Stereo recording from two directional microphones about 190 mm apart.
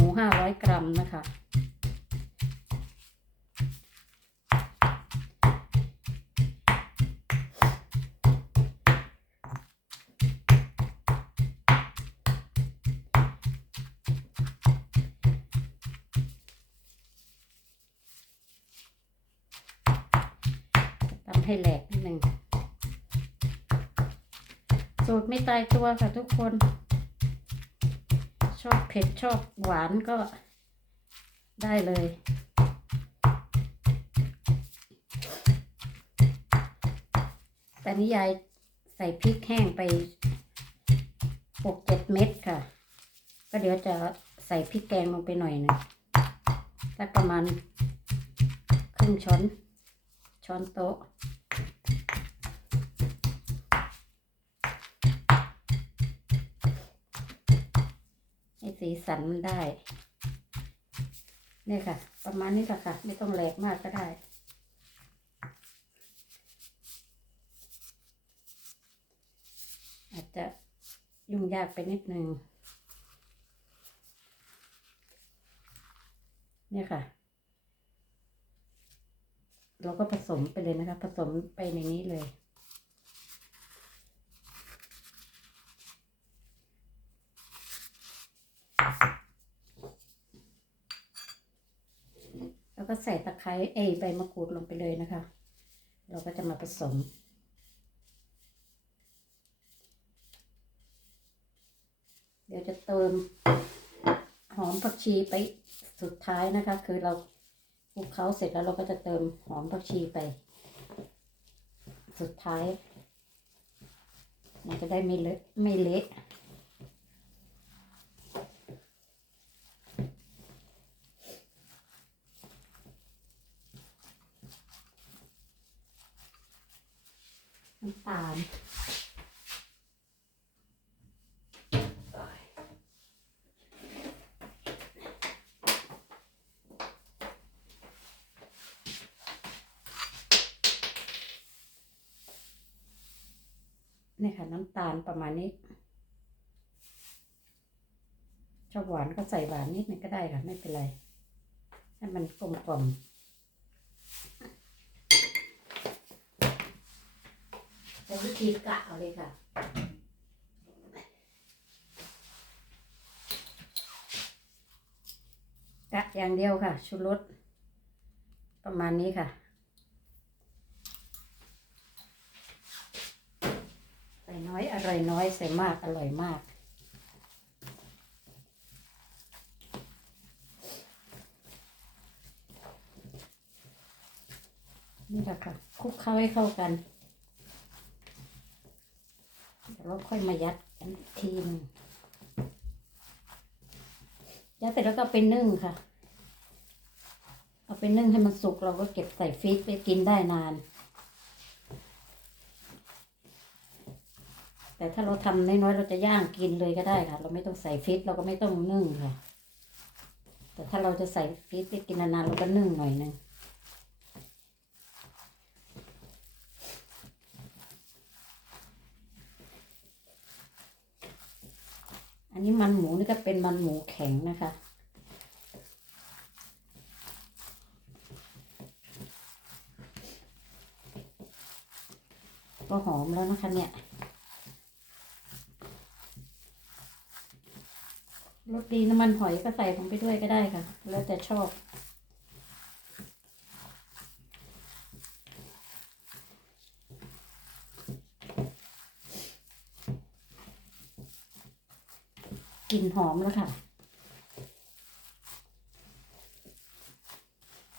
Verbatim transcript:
มูห้าร้อยกรัมนะคะทำให้แหลกนิดนึงสูตรไม่ตายตัวค่ะทุกคนชอบเผ็ดชอบหวานก็ได้เลยแต่นี่ยายใส่พริกแห้งไปหกเจ็ดเม็ดค่ะก็เดี๋ยวจะใส่พริกแกงลงไปหน่อยนะสักประมาณครึ่งช้อนช้อนโต๊ะให้สีสันมันได้เนี่ยค่ะประมาณนี้ค่ะค่ะไม่ต้องแหลกมากก็ได้อาจจะยุ่งยากไปนิดนึงเนี่ยค่ะเราก็ผสมไปเลยนะคะผสมไปในนี้เลยแล้วก็ใส่ตะไคร้เอใบมะกรูดลงไปเลยนะคะเราก็จะมาผสมเดี๋ยวจะเติมหอมผักชีไปสุดท้ายนะคะคือเราคลุกเคล้าเสร็จแล้วเราก็จะเติมหอมผักชีไปสุดท้ายมันจะได้ไม่เลอะไม่เละน้ำตาลนี่ค่ะน้ำตาลประมาณนี้ชอบหวานก็ใส่หวานนิดนึงก็ได้ค่ะไม่เป็นไรให้มันกลมกล่อมใช้วิธีกะเอาเลยค่ะกะอย่างเดียวค่ะชูรสประมาณนี้ค่ะใส่น้อยอร่อยน้อยใส่มากอร่อยมากนี่แหละค่ะคลุกเข้าให้เข้ากันแล้วค่อยมายัดกันอีกทีนึงยัดเสร็จแล้วก็ไปนึ่งค่ะเอาไปนึ่งให้มันสุกเราก็เก็บใส่ฟรีซไปกินได้นานแต่ถ้าเราทำน้อยๆเราจะย่างกินเลยก็ได้ค่ะเราไม่ต้องใส่ฟรีซเราก็ไม่ต้องนึ่งค่ะแต่ถ้าเราจะใส่ฟรีซไปกินนานๆเราก็นึ่งหน่อยนึงอันนี้มันหมูนี่ก็เป็นมันหมูแข็งนะคะก็หอมแล้วนะคะเนี่ยรสดีน้ำมันหอยก็ใส่ลงไปด้วยก็ได้ค่ะแล้วแต่ชอบกลิ่นหอมแล้วค่ะ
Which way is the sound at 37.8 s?
Centre (ahead or behind).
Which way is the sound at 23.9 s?
Centre (ahead or behind).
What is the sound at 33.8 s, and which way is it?
Music, 5° right (ahead or behind).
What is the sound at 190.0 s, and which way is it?
Speech, 20° left (ahead or behind).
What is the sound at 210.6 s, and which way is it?
Speech, 25° left (ahead or behind).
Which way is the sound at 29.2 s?
5° right (ahead or behind).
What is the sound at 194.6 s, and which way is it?
Speech, 30° left (ahead or behind).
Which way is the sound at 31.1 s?
Centre (ahead or behind).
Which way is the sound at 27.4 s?
Centre (ahead or behind).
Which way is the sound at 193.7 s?
20° left (ahead or behind).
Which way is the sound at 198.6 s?
25° left (ahead or behind).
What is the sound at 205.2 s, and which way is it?
Speech, 30° left (ahead or behind).